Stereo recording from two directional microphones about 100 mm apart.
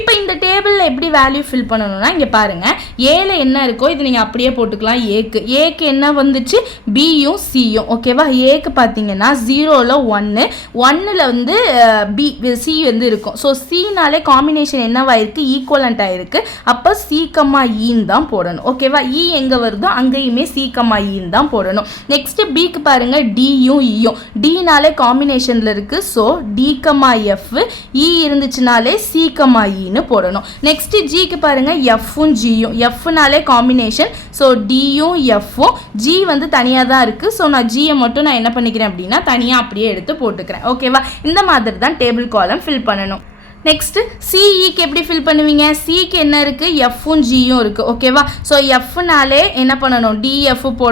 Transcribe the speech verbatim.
இப்போ இந்த டேபிளில் எப்படி வேல்யூ ஃபில் பண்ணணும்னா இங்கே பாருங்கள், ஏல என்ன இருக்கோ இது நீங்கள் அப்படியே போட்டுக்கலாம். ஏக்கு ஏக்கு என்ன வந்துச்சு, பியும் சியும். ஓகேவா, ஏக்கு பார்த்தீங்கன்னா ஜீரோவில் ஒன்று, ஒன்னில் வந்து பி சி வந்து இருக்கும். ஸோ சினாலே காம்பினேஷன் என்னவாயிருக்கு, ஈக்குவலண்ட் ஆகிருக்கு. அப்போ சி கம்மா ஈன்னு தான் போடணும். ஓகேவா, இ எங்கே வருதோ அங்கேயுமே சி கம்மா ஈன்னு தான் போடணும். நெக்ஸ்ட் பிக்கு பாருங்கள், டியும் இயும். டினாலே காம்பினேஷனில் இருக்குது. ஸோ டி கம்மா எஃப், இ இருந்துச்சுனாலே சி கம்மா ஈன்னு போடணும். நெக்ஸ்ட் ஜிக்கு பாருங்க, எஃப்பும் ஜியும். எஃப்னாலே காம்பினேஷன். ஸோ டியும் எஃப்பும். ஜி வந்து தனியாக தான் இருக்குது. ஸோ நான் ஜியை மட்டும் நான் என்ன பண்ணிக்கிறேன் அப்படின்னா தனியாக அப்படியே எடுத்து போட்டுக்கிறேன். ஓகேவா, இந்த மாதிரி தான் டேபிள் காலம் ஃபில் பண்ணணும். நெக்ஸ்ட் சிஇக்கு எப்படி ஃபில் பண்ணுவீங்க, சிக்கு என்ன இருக்குது, எஃப்பும் ஜியும் இருக்குது. ஓகேவா, ஸோ எஃப்னாலே என்ன பண்ணணும், டிஎஃப் போட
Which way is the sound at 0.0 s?
40° left (ahead or behind).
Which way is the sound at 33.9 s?
30° left (ahead or behind).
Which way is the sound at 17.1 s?
30° left (ahead or behind).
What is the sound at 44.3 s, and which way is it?
A woman's voice, 35° left (ahead or behind).